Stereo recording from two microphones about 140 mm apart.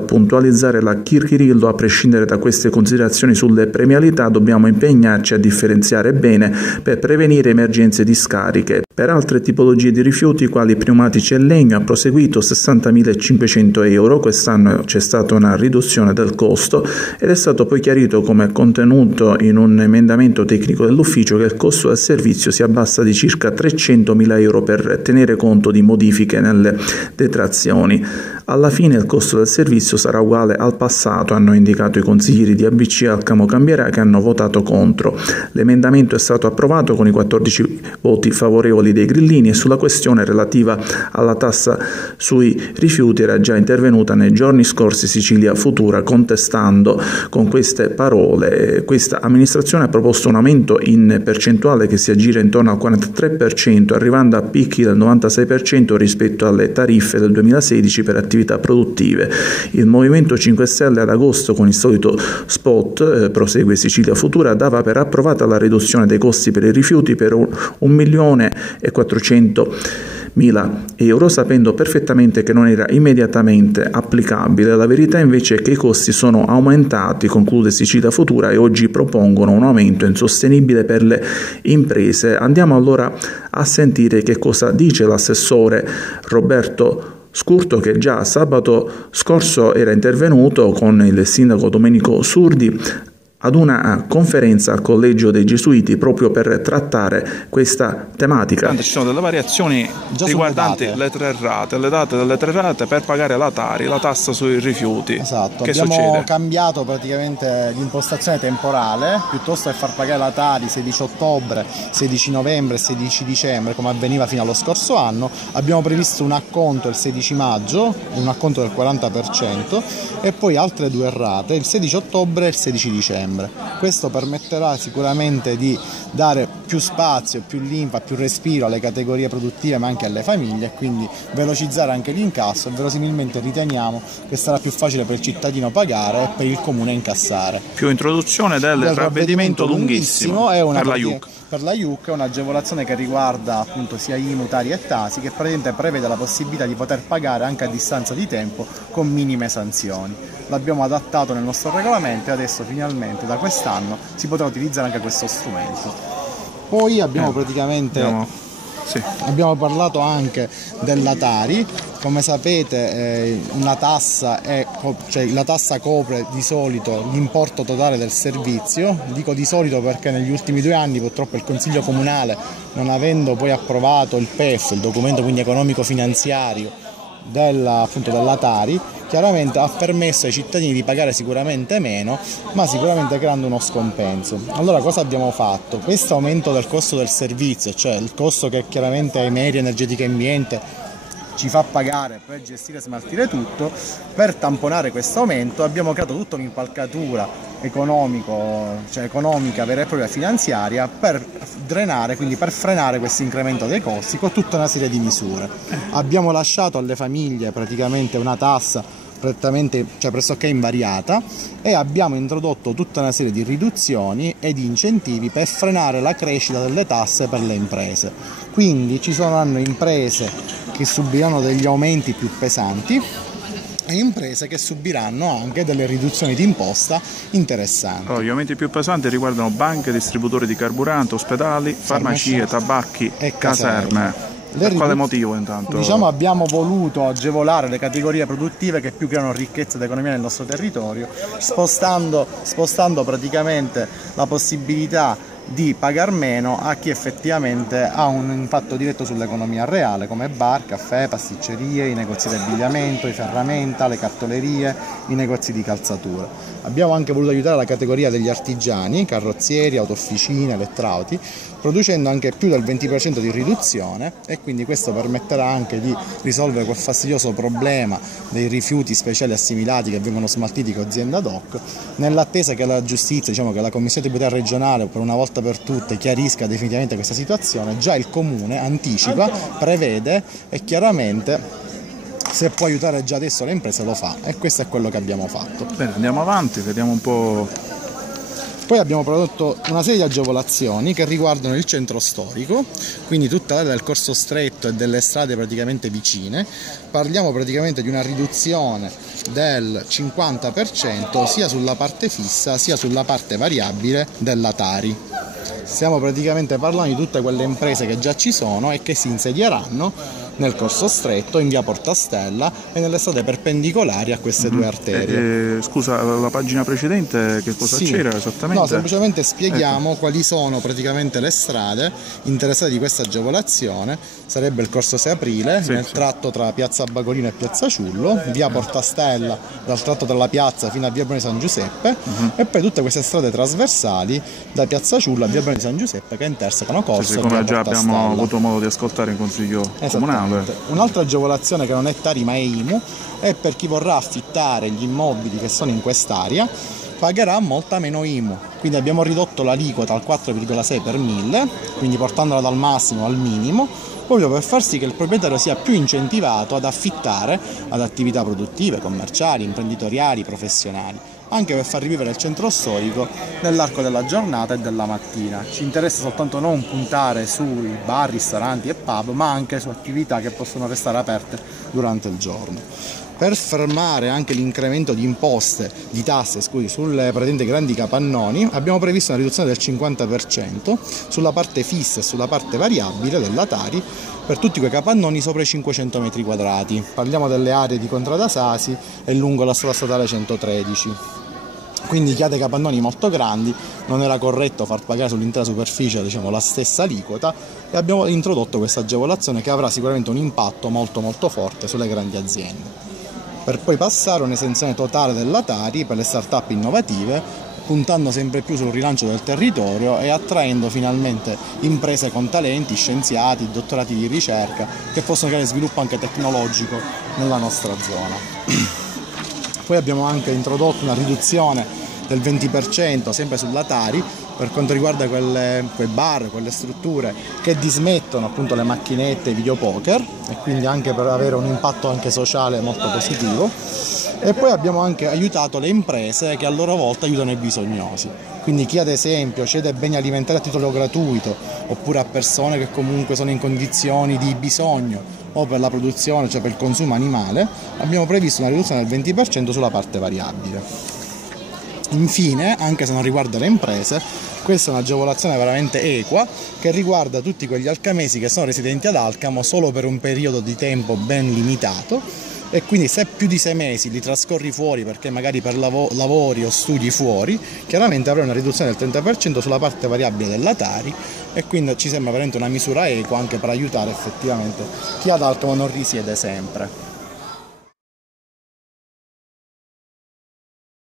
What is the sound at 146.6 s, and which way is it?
Speech, 20° right (ahead or behind).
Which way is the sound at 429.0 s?
65° right (ahead or behind).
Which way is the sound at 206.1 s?
45° right (ahead or behind).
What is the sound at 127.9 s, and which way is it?
A man's voice, 60° right (ahead or behind).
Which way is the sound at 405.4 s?
65° right (ahead or behind).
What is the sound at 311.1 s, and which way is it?
Speech, 90° right.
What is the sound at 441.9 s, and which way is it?
Speech, 55° right (ahead or behind).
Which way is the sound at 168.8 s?
65° right (ahead or behind).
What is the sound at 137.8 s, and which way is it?
A man's voice, 10° right (ahead or behind).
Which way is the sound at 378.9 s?
55° right (ahead or behind).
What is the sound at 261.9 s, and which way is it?
Speech, 60° right (ahead or behind).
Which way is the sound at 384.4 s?
85° right.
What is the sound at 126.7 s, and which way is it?
A man's voice, 70° right (ahead or behind).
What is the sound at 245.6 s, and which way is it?
Speech, centre (ahead or behind).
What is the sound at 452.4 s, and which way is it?
Speech, 80° right.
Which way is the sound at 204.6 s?
35° right (ahead or behind).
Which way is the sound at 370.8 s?
15° right (ahead or behind).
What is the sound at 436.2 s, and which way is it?
Speech, 80° right.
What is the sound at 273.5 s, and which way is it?
Speech, 70° right (ahead or behind).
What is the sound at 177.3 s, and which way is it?
A man's voice, 65° right (ahead or behind).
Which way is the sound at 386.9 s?
50° right (ahead or behind).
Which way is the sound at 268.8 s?
50° right (ahead or behind).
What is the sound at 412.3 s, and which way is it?
Speech, 60° right (ahead or behind).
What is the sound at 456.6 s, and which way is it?
Speech, 75° right (ahead or behind).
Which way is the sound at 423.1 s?
50° right (ahead or behind).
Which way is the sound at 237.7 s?
20° right (ahead or behind).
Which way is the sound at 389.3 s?
70° right (ahead or behind).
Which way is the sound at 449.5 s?
80° right.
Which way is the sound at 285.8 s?
5° right (ahead or behind).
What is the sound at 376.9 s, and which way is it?
Speech, 65° right (ahead or behind).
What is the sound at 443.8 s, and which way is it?
Speech, 60° right (ahead or behind).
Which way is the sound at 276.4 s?
60° right (ahead or behind).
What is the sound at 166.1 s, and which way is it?
Speech, 90° right.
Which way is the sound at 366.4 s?
20° right (ahead or behind).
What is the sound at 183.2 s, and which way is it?
Speech, 60° right (ahead or behind).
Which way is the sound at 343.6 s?
60° right (ahead or behind).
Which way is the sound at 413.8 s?
60° right (ahead or behind).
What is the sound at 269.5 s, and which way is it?
Speech, 70° right (ahead or behind).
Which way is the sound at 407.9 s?
55° right (ahead or behind).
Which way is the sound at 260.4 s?
55° right (ahead or behind).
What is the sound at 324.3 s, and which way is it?
Speech, 65° right (ahead or behind).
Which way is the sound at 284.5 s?
65° right (ahead or behind).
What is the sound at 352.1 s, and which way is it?
A man's voice, 55° right (ahead or behind).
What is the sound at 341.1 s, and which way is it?
Speech, 45° right (ahead or behind).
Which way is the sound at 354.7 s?
70° right (ahead or behind).